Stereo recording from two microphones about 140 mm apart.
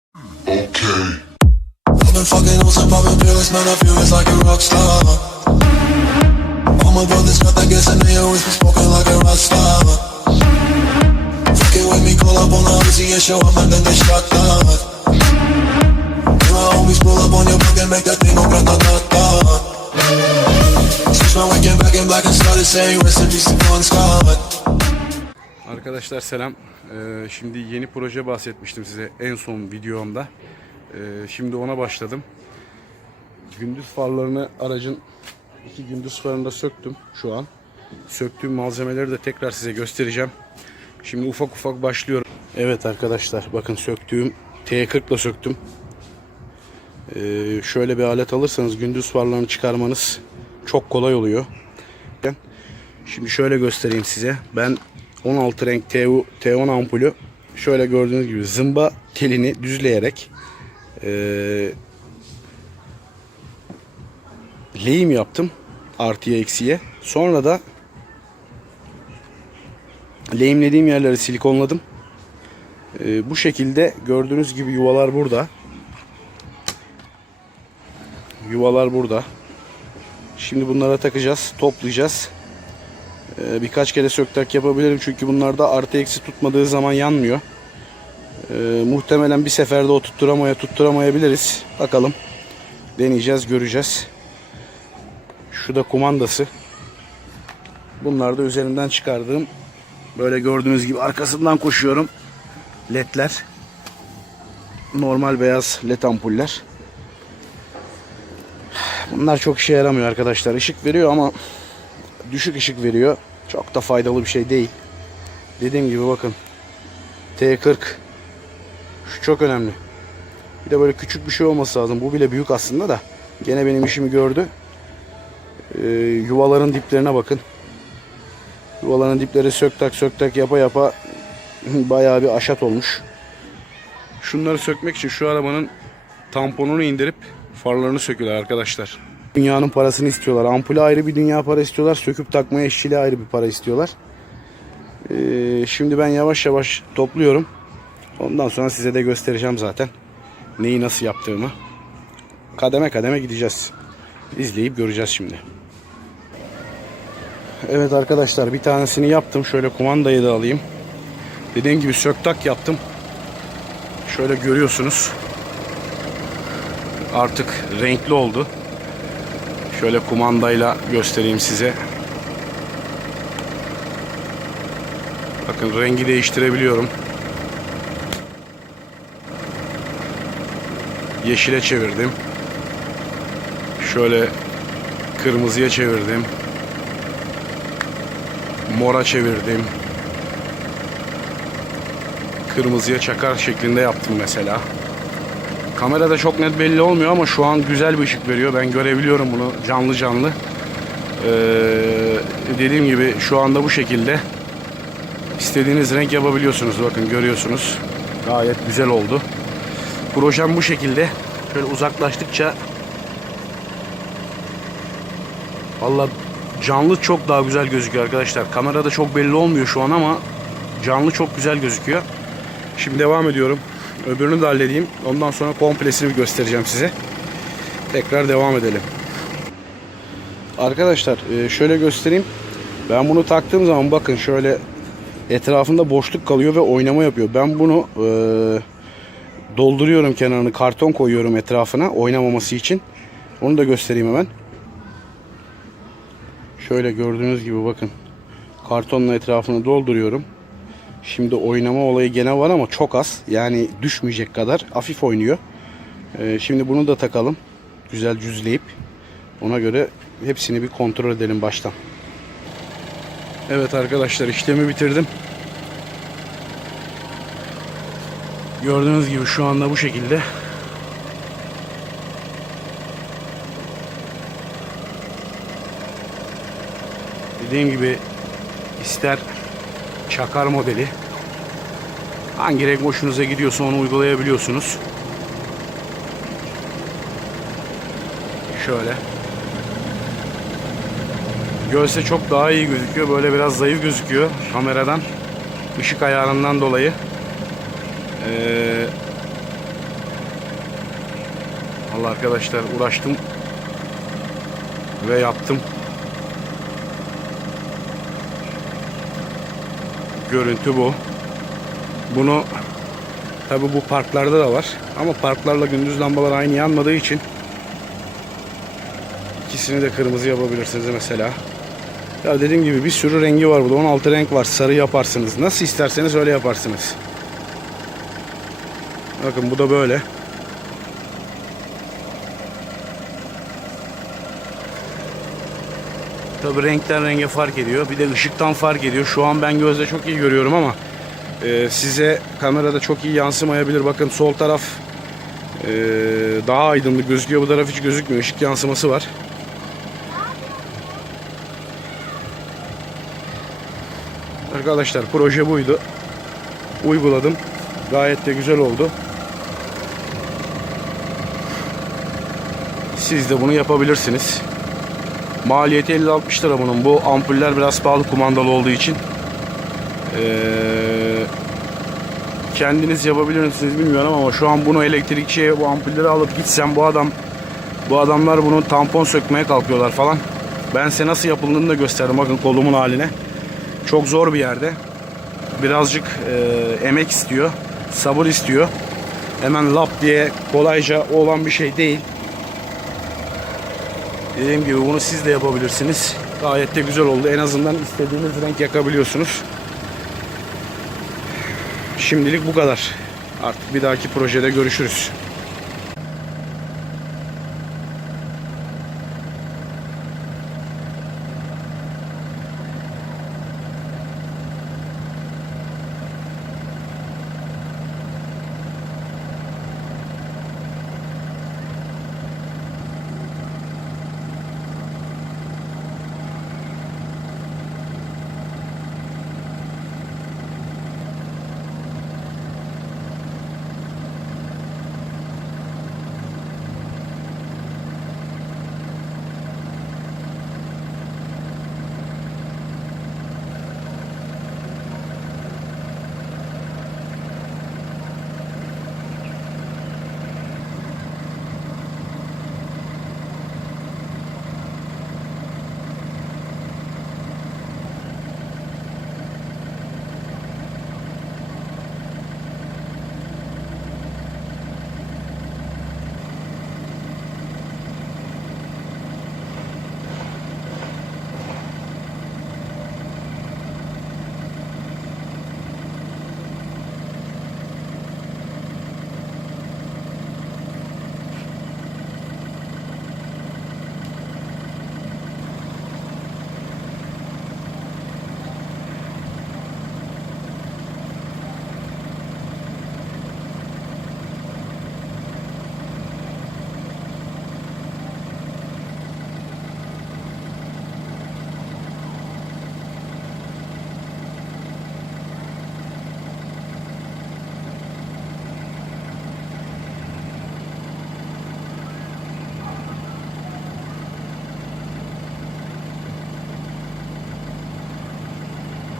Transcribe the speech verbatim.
Okay. I've been fucking on some poppin' pills, man, I feel it's like a rock star. All my brothers got that gas and they always been smoking like a rock star. Fucking with me, call up on the Uzi and show up and then they shot down. And my homies pull up on your block and make that thing go grata-ta-ta. Switch my weekend back in black and started saying recipes to Bon Scott. Arkadaşlar selam. Ee, şimdi yeni proje bahsetmiştim size en son videomda. Ee, şimdi ona başladım. Gündüz farlarını aracın iki gündüz farında söktüm şu an. Söktüğüm malzemeleri de tekrar size göstereceğim. Şimdi ufak ufak başlıyorum. Evet arkadaşlar bakın söktüğüm T kırk ile söktüm. Ee, şöyle bir alet alırsanız gündüz farlarını çıkarmanız çok kolay oluyor. Şimdi şöyle göstereyim size. Ben on altı renk T on ampulü şöyle gördüğünüz gibi zımba telini düzleyerek e, lehim yaptım artıya eksiye. Sonra da lehimlediğim yerleri silikonladım. E, bu şekilde gördüğünüz gibi yuvalar burada. Yuvalar burada. Şimdi bunlara takacağız, toplayacağız. Ee, birkaç kere söktak yapabilirim çünkü bunlarda artı eksi tutmadığı zaman yanmıyor. Ee, muhtemelen bir seferde o tutturamaya tutturamayabiliriz. Bakalım. Deneyeceğiz, göreceğiz. Şu da kumandası. Bunlar da üzerinden çıkardığım, böyle gördüğünüz gibi arkasından koşuyorum. Ledler. Normal beyaz led ampuller. Bunlar çok işe yaramıyor arkadaşlar. Işık veriyor ama düşük ışık veriyor. Çok da faydalı bir şey değil. Dediğim gibi bakın. T kırk. Şu çok önemli. Bir de böyle küçük bir şey olması lazım. Bu bile büyük aslında da. Gene benim işimi gördü. Ee, yuvaların diplerine bakın. Yuvaların dipleri söktak söktak yapa yapa bayağı bir aşat olmuş. Şunları sökmek için şu arabanın tamponunu indirip farlarını söküyorlar arkadaşlar. Dünyanın parasını istiyorlar. Ampule ayrı bir dünya para istiyorlar. Söküp takmaya, işçiliğe ayrı bir para istiyorlar. Ee, şimdi ben yavaş yavaş topluyorum. Ondan sonra size de göstereceğim zaten. Neyi nasıl yaptığımı. Kademe kademe gideceğiz. İzleyip göreceğiz şimdi. Evet arkadaşlar bir tanesini yaptım. Şöyle kumandayı da alayım. Dediğim gibi söktak yaptım. Şöyle görüyorsunuz. Artık renkli oldu. Şöyle kumandayla göstereyim size. Bakın rengi değiştirebiliyorum. Yeşile çevirdim. Şöyle kırmızıya çevirdim. Mora çevirdim. Kırmızıya çakar şeklinde yaptım mesela. Kamerada çok net belli olmuyor ama şu an güzel bir ışık veriyor. Ben görebiliyorum bunu canlı canlı. Ee, dediğim gibi şu anda bu şekilde istediğiniz renk yapabiliyorsunuz. Bakın görüyorsunuz. Gayet güzel oldu. Projem bu şekilde. Şöyle uzaklaştıkça vallahi canlı çok daha güzel gözüküyor arkadaşlar. Kamerada çok belli olmuyor şu an ama canlı çok güzel gözüküyor. Şimdi devam ediyorum. Öbürünü de halledeyim. Ondan sonra komplesini göstereceğim size. Tekrar devam edelim. Arkadaşlar şöyle göstereyim. Ben bunu taktığım zaman bakın şöyle etrafında boşluk kalıyor ve oynama yapıyor. Ben bunu e, dolduruyorum kenarını. Karton koyuyorum etrafına oynamaması için. Onu da göstereyim hemen. Şöyle gördüğünüz gibi bakın. Kartonla etrafını dolduruyorum. Şimdi oynama olayı gene var ama çok az. Yani düşmeyecek kadar hafif oynuyor. Ee, şimdi bunu da takalım. Güzel düzleyip. Ona göre hepsini bir kontrol edelim baştan. Evet arkadaşlar, işlemi bitirdim. Gördüğünüz gibi şu anda bu şekilde. Dediğim gibi ister çakar modeli, hangi renk hoşunuza gidiyorsa onu uygulayabiliyorsunuz. Şöyle. Gölse çok daha iyi gözüküyor. Böyle biraz zayıf gözüküyor kameradan. Işık ayarından dolayı. Ee, Allah arkadaşlar, uğraştım ve yaptım. Görüntü bu. Bunu tabi bu parklarda da var. Ama parklarla gündüz lambalar aynı yanmadığı için ikisini de kırmızı yapabilirsiniz mesela. Ya dediğim gibi bir sürü rengi var burada. on altı renk var. Sarı yaparsınız. Nasıl isterseniz öyle yaparsınız. Bakın bu da böyle. Tabi renkten renge fark ediyor. Bir de ışıktan fark ediyor. Şu an ben gözle çok iyi görüyorum ama e, size kamerada çok iyi yansımayabilir. Bakın sol taraf e, daha aydınlık gözüküyor. Bu taraf hiç gözükmüyor. Işık yansıması var. Arkadaşlar proje buydu. Uyguladım. Gayet de güzel oldu. Siz de bunu yapabilirsiniz. Maliyeti elli altmış lira bunun. Bu ampuller biraz pahalı kumandalı olduğu için. Ee, kendiniz yapabilir misiniz bilmiyorum ama şu an bunu elektrikçiye bu ampulleri alıp gitsem bu adam bu adamlar bunu tampon sökmeye kalkıyorlar falan. Ben size nasıl yapıldığını da gösterdim. Bakın kolumun haline. Çok zor bir yerde. Birazcık e, emek istiyor. Sabır istiyor. Hemen lap diye kolayca olan bir şey değil. Dediğim gibi bunu siz de yapabilirsiniz. Gayet de güzel oldu. En azından istediğiniz renk yakabiliyorsunuz. Şimdilik bu kadar. Artık bir dahaki projede görüşürüz.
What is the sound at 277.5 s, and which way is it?
Speech, centre (ahead or behind).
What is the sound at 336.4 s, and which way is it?
Speech, 5° right (ahead or behind).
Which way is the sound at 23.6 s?
Centre (ahead or behind).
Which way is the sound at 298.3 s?
5° left (ahead or behind).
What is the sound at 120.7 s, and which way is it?
Speech, 5° left (ahead or behind).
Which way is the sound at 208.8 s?
5° left (ahead or behind).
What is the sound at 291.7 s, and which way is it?
Speech, 5° left (ahead or behind).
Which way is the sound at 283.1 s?
Centre (ahead or behind).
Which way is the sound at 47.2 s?
5° left (ahead or behind).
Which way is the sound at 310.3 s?
5° left (ahead or behind).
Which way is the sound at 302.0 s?
5° left (ahead or behind).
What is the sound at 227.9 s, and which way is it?
Speech, centre (ahead or behind).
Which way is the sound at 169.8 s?
Centre (ahead or behind).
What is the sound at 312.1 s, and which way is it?
Speech, 10° left (ahead or behind).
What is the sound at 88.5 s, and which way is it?
Speech, 5° left (ahead or behind).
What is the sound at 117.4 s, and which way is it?
Speech, 5° left (ahead or behind).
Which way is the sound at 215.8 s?
Centre (ahead or behind).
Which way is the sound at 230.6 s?
5° left (ahead or behind).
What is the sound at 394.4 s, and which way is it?
Speech, centre (ahead or behind).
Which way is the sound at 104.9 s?
10° left (ahead or behind).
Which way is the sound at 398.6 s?
Centre (ahead or behind).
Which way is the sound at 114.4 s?
15° left (ahead or behind).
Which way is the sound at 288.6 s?
Centre (ahead or behind).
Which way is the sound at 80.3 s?
5° left (ahead or behind).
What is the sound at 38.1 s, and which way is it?
Speech, 20° right (ahead or behind).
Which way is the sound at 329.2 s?
Centre (ahead or behind).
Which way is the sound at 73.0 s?
5° left (ahead or behind).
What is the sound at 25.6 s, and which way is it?
Speech, 5° right (ahead or behind).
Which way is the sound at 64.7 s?
5° left (ahead or behind).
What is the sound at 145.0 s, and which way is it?
Speech, 10° left (ahead or behind).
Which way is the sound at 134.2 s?
Centre (ahead or behind).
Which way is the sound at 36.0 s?
30° right (ahead or behind).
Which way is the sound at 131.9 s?
5° left (ahead or behind).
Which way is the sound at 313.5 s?
5° left (ahead or behind).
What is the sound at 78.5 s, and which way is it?
Speech, 5° left (ahead or behind).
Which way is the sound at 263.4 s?
Centre (ahead or behind).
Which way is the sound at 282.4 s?
Centre (ahead or behind).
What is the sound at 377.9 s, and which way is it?
Speech, 5° left (ahead or behind).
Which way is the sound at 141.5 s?
25° left (ahead or behind).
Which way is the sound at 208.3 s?
25° left (ahead or behind).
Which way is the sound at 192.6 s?
Centre (ahead or behind).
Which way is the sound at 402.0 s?
Centre (ahead or behind).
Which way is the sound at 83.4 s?
5° left (ahead or behind).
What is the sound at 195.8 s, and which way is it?
A man's voice, 5° right (ahead or behind).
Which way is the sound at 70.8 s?
5° left (ahead or behind).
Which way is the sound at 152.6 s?
5° left (ahead or behind).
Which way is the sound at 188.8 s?
Centre (ahead or behind).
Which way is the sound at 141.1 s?
20° left (ahead or behind).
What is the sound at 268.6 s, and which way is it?
Speech, centre (ahead or behind).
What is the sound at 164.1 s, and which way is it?
Speech, 5° left (ahead or behind).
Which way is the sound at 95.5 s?
15° left (ahead or behind).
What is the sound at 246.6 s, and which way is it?
Speech, centre (ahead or behind).